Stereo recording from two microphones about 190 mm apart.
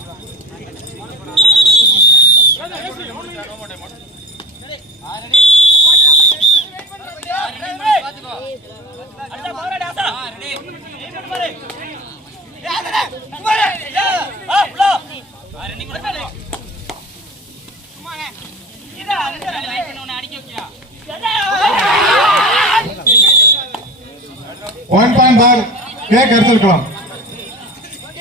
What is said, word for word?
One point five, K Karthal Club.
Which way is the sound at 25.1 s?
45° right (ahead or behind).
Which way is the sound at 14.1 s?
5° right (ahead or behind).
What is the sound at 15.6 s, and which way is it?
Chop, centre (ahead or behind).